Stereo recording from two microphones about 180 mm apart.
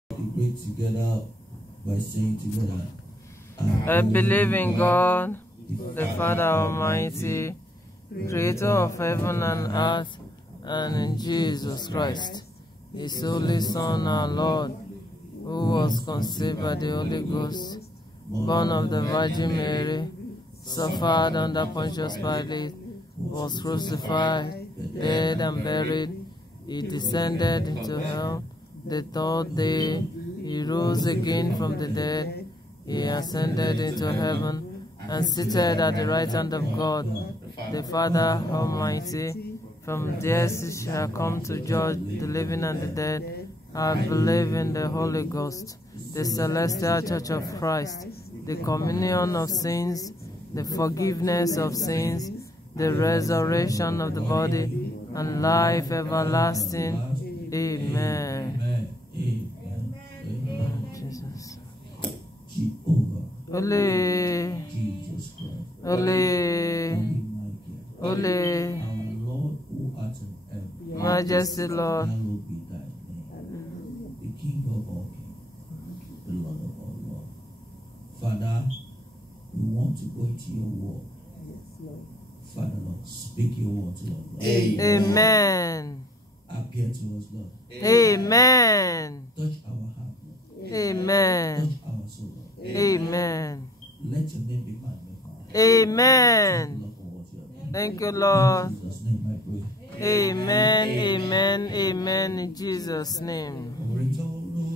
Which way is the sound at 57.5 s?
20° left (ahead or behind).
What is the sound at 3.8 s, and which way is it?
Speech, 10° left (ahead or behind).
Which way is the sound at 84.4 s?
20° left (ahead or behind).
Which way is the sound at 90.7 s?
20° left (ahead or behind).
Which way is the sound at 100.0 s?
20° left (ahead or behind).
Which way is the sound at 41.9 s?
15° left (ahead or behind).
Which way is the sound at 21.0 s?
25° left (ahead or behind).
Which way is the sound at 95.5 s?
20° left (ahead or behind).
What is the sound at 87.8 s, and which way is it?
Music, 20° left (ahead or behind).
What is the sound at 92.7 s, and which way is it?
Music, 20° left (ahead or behind).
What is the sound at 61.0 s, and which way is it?
Whispering, 20° left (ahead or behind).